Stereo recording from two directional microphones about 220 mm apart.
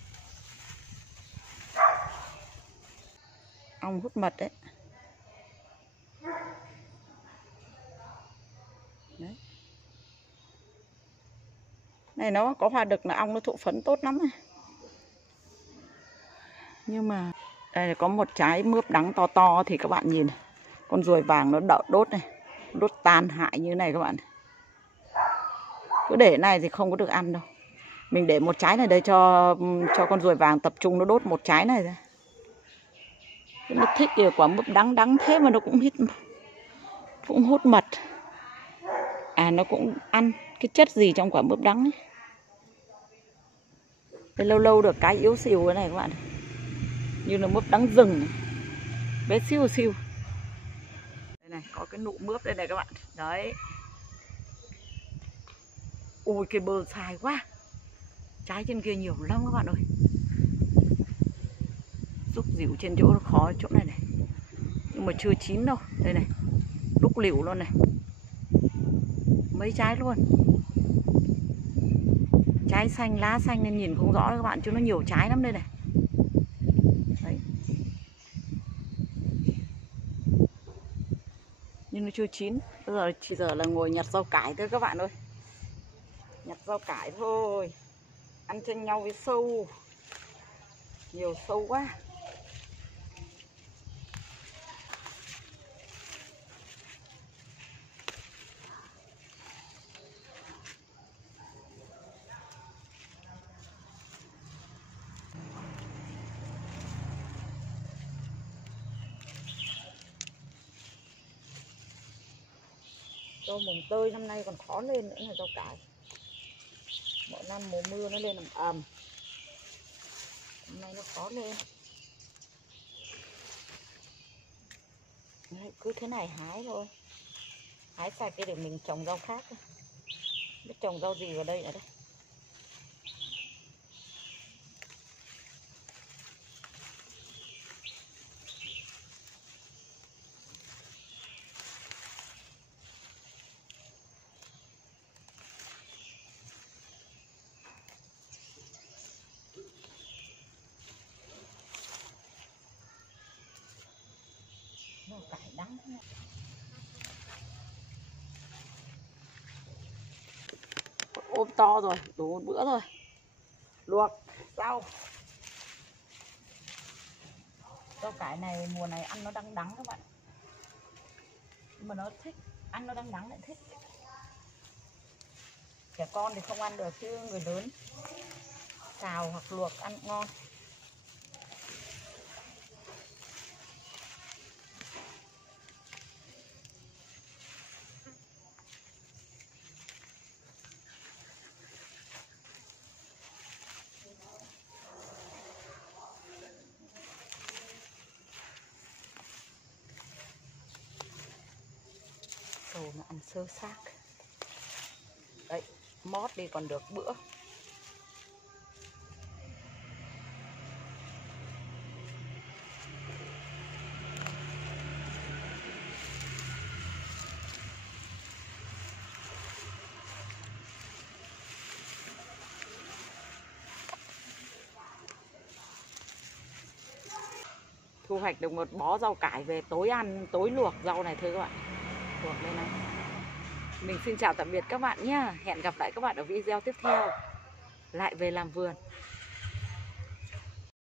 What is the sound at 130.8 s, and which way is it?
Speech, 25° right (ahead or behind).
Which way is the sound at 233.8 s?
5° right (ahead or behind).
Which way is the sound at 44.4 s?
10° right (ahead or behind).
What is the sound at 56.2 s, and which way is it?
Speech, 5° right (ahead or behind).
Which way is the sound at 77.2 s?
Centre (ahead or behind).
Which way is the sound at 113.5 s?
20° right (ahead or behind).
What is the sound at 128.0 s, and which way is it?
Speech, 25° right (ahead or behind).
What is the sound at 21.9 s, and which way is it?
Speech, 10° right (ahead or behind).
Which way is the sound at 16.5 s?
Centre (ahead or behind).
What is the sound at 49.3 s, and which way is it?
Speech, 5° right (ahead or behind).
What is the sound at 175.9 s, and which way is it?
Speech, centre (ahead or behind).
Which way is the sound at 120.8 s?
15° right (ahead or behind).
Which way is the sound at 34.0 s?
20° right (ahead or behind).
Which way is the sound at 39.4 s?
25° right (ahead or behind).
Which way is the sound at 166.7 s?
5° left (ahead or behind).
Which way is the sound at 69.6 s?
Centre (ahead or behind).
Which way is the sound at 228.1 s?
5° right (ahead or behind).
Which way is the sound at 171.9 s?
5° right (ahead or behind).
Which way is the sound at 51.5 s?
10° right (ahead or behind).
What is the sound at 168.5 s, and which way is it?
Speech, 10° left (ahead or behind).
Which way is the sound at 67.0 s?
Centre (ahead or behind).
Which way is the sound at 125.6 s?
25° right (ahead or behind).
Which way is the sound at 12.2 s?
Centre (ahead or behind).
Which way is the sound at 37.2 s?
20° right (ahead or behind).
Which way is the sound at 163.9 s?
15° right (ahead or behind).